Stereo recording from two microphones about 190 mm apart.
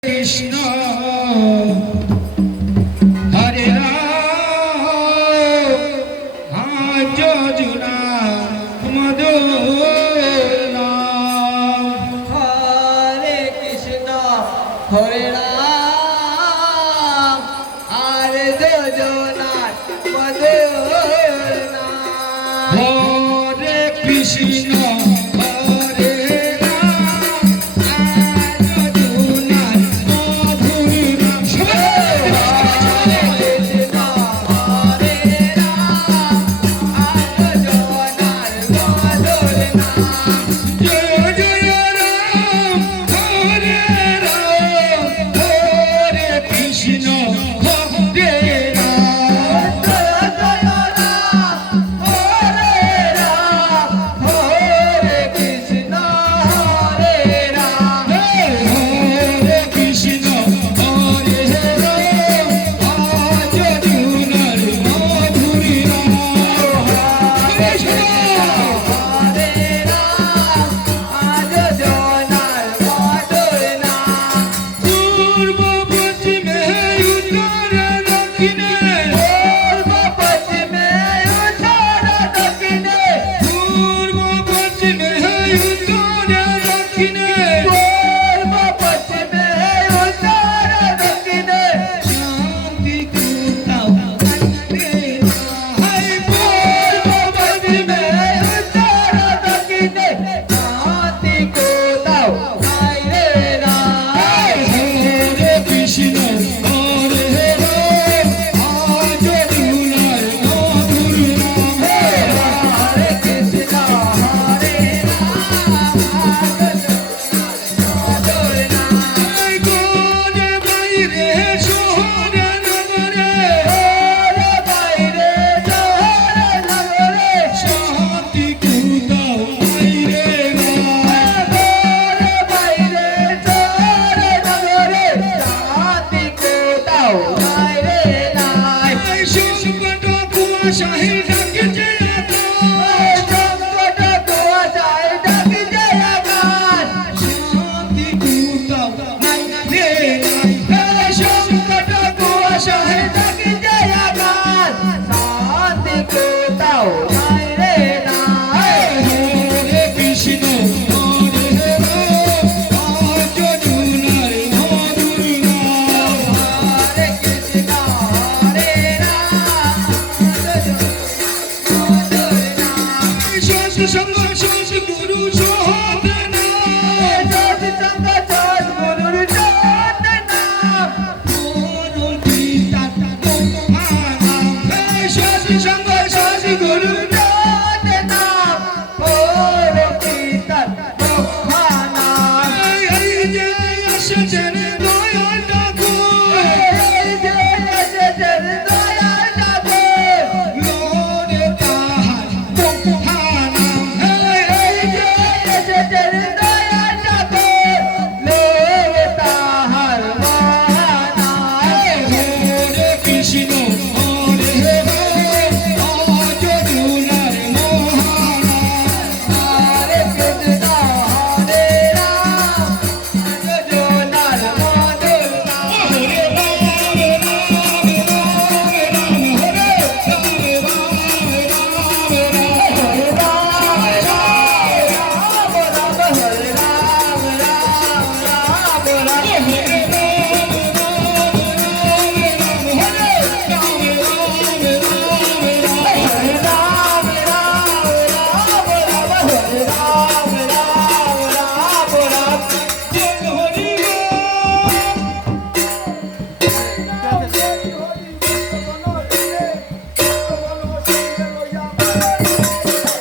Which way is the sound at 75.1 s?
55° right (ahead or behind).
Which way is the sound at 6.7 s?
55° right (ahead or behind).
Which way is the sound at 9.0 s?
55° right (ahead or behind).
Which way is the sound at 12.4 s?
55° right (ahead or behind).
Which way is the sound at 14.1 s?
55° right (ahead or behind).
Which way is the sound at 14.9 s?
55° right (ahead or behind).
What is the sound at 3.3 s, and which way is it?
Music, 55° right (ahead or behind).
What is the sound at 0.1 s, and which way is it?
Music, 55° right (ahead or behind).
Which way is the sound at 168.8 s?
55° right (ahead or behind).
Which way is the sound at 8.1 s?
55° right (ahead or behind).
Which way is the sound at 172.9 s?
55° right (ahead or behind).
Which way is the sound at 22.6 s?
55° right (ahead or behind).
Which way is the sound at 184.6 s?
55° right (ahead or behind).